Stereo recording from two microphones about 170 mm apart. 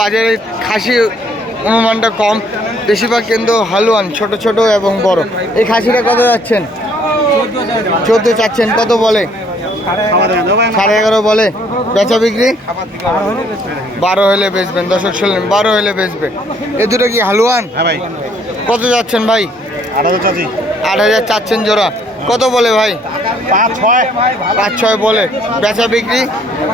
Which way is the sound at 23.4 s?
50° right (ahead or behind).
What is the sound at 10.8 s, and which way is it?
A man's voice, centre (ahead or behind).